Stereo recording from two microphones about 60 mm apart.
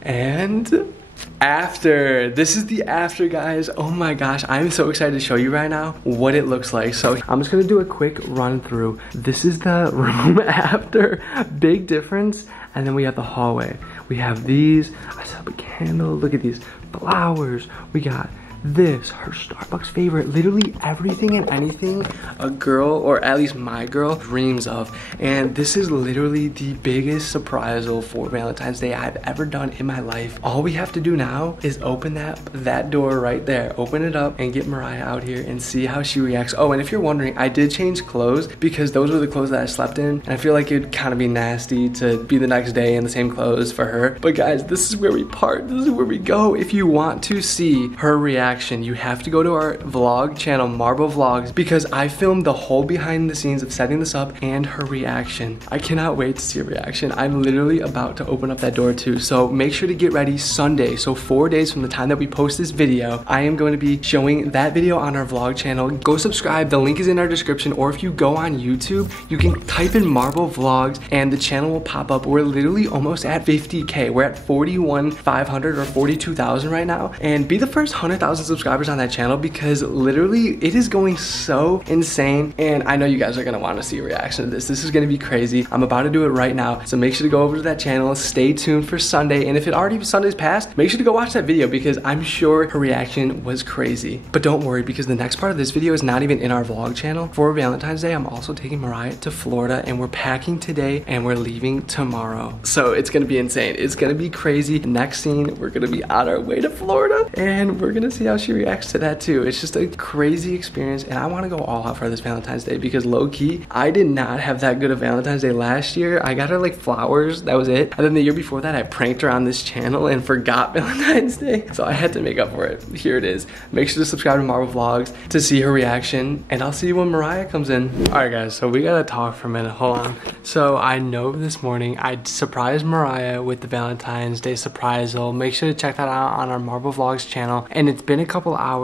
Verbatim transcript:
And after, this is the after, guys. Oh my gosh, I'm so excited to show you right now what it looks like. So I'm just gonna do a quick run through. This is the room after, big difference. And then we have the hallway. We have these, I set up a candle, look at these flowers. We got this, her Starbucks favorite, literally everything and anything a girl, or at least my girl, dreams of. And this is literally the biggest surprisal for Valentine's Day I've ever done in my life. All we have to do now is open that that door right there, open it up and get Mariah out here and see how she reacts. Oh, and if you're wondering, I did change clothes because those were the clothes that I slept in, and I feel like it'd kind of be nasty to be the next day in the same clothes for her. But guys, this is where we part, this is where we go. If you want to see her reaction, you have to go to our vlog channel, Marble Vlogs, because I filmed the whole behind the scenes of setting this up and her reaction. I cannot wait to see her reaction. I'm literally about to open up that door too. So make sure to get ready Sunday. So four days from the time that we post this video, I am going to be showing that video on our vlog channel. Go subscribe, the link is in our description, or if you go on YouTube, you can type in Marble Vlogs and the channel will pop up. We're literally almost at fifty K. We're at forty-one five hundred or forty-two thousand right now, and be the first one hundred thousand subscribers on that channel because literally it is going so insane, and I know you guys are gonna want to see a reaction to this. This is gonna be crazy. I'm about to do it right now, so make sure to go over to that channel, stay tuned for Sunday, and if it already Sunday's passed, make sure to go watch that video because I'm sure her reaction was crazy. But don't worry, because the next part of this video is not even in our vlog channel. For Valentine's Day, I'm also taking Mariah to Florida, and we're packing today and we're leaving tomorrow, so it's gonna be insane. It's gonna be crazy. Next scene, we're gonna be on our way to Florida, and we're gonna see how she reacts to that too. It's just a crazy experience, and I want to go all out for this Valentine's Day because low-key, I did not have that good of Valentine's Day last year. I got her like flowers, that was it. And then the year before that, I pranked her on this channel and forgot Valentine's Day, so I had to make up for it. Here it is. Make sure to subscribe to Marble Vlogs to see her reaction, and I'll see you when Mariah comes in. All right, guys, so we gotta talk for a minute. Hold on. So I know this morning I surprised Mariah with the Valentine's Day surprisal. Make sure to check that out on our Marble Vlogs channel, and it's been a couple hours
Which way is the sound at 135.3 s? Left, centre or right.
Left.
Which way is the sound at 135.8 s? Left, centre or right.
Centre.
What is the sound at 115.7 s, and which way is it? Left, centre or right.
Speech, centre.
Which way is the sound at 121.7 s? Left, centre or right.
Centre.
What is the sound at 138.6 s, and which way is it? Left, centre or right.
Speech, centre.